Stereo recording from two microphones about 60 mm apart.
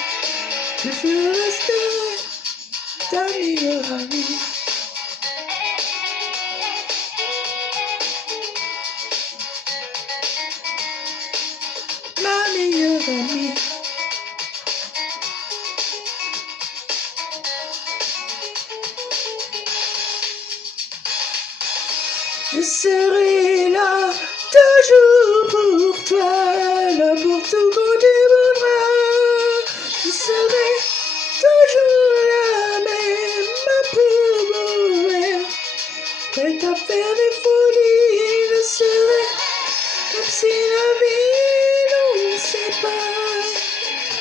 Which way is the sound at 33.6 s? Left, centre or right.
Centre.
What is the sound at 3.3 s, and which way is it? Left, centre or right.
A child's voice, centre.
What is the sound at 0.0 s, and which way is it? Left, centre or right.
Music, centre.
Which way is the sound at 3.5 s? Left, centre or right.
Centre.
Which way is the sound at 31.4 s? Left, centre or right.
Centre.